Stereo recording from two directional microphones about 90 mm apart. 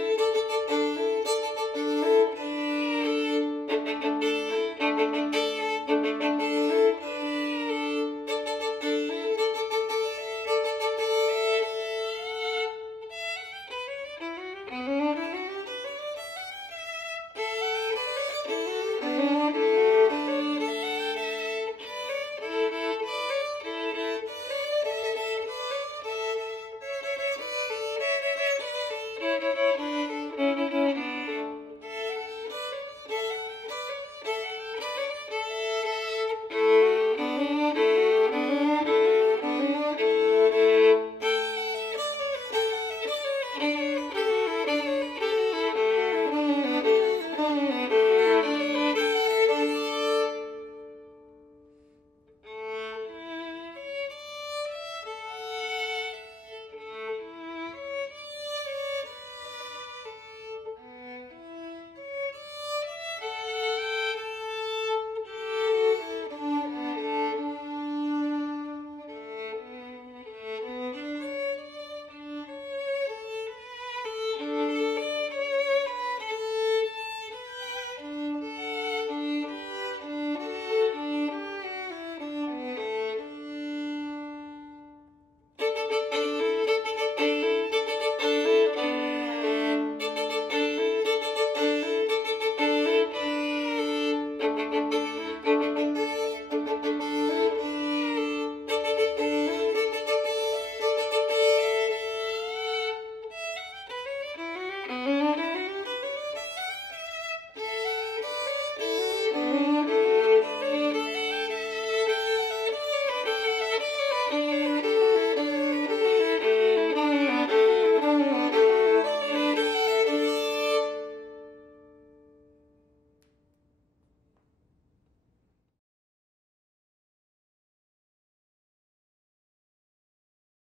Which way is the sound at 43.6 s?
15° right (ahead or behind).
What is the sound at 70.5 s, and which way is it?
Violin, 25° right (ahead or behind).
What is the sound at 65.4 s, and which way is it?
Violin, 20° right (ahead or behind).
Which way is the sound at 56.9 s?
Centre (ahead or behind).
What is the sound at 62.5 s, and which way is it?
Violin, 25° right (ahead or behind).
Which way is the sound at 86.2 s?
Centre (ahead or behind).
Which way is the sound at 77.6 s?
35° right (ahead or behind).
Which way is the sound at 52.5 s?
5° right (ahead or behind).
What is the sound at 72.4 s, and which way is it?
Music, 25° right (ahead or behind).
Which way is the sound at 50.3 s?
Centre (ahead or behind).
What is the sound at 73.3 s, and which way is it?
Violin, 10° right (ahead or behind).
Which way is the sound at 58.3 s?
30° right (ahead or behind).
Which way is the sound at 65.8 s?
35° right (ahead or behind).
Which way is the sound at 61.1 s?
50° right (ahead or behind).